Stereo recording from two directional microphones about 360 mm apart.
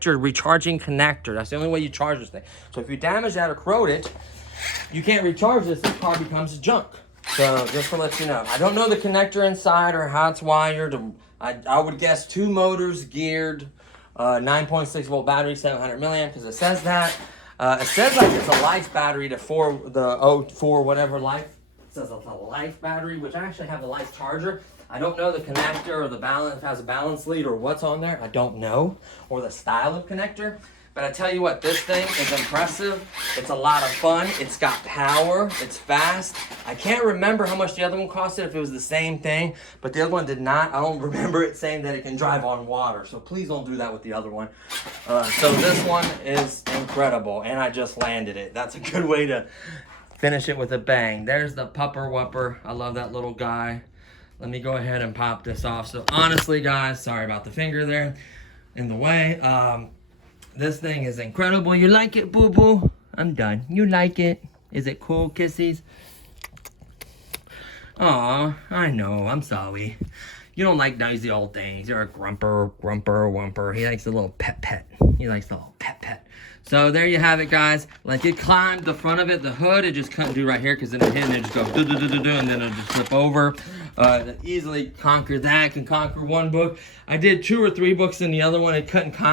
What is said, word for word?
recharging connector. That's the only way you charge this thing. So if you damage that or corrode it, you can't recharge this. This car becomes junk. So just to let you know, I don't know the connector inside or how it's wired. I, I would guess two motors geared, uh, nine point six volt battery, seven hundred milliamp, because it says that. Uh, it says like it's a life battery to four, the oh four whatever life. It says it's a life battery, which I actually have the life charger. I don't know the connector or the balance, if it has a balance lead or what's on there. I don't know, or the style of connector. But I tell you what, this thing is impressive. It's a lot of fun. It's got power. It's fast. I can't remember how much the other one costed, if it was the same thing. But the other one did not. I don't remember it saying that it can drive on water. So please don't do that with the other one. Uh, so this one is incredible. And I just landed it. That's a good way to finish it with a bang. There's the Pupper Wupper. I love that little guy. Let me go ahead and pop this off. So honestly, guys, sorry about the finger there in the way. Um... This thing is incredible. You like it, boo-boo? I'm done. You like it? Is it cool, kissies? Aw, I know. I'm sorry. You don't like noisy old things. You're a grumper, grumper, wumper. He likes a little pet pet. He likes the little pet pet. So there you have it, guys. Like, it climbed the front of it. The hood, it just couldn't do right here because then it hit and it just goes do-do-do-do-do, and then it'll just flip over. Uh, easily conquer that. Can conquer one book. I did two or three books in the other one. It couldn't conquer.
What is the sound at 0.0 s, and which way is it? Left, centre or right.
Speech, centre.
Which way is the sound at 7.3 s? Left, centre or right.
Centre.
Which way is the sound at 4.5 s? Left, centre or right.
Left.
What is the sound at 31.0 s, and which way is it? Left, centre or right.
Speech, centre.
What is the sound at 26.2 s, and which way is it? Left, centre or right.
Speech, centre.